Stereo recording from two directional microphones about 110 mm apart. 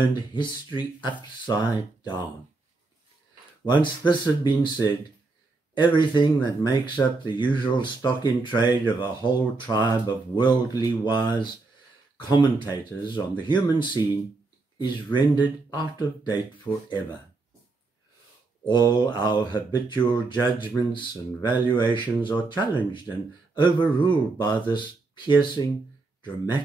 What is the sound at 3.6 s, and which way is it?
Speech, 45° left (ahead or behind).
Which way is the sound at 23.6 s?
45° left (ahead or behind).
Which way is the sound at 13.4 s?
45° left (ahead or behind).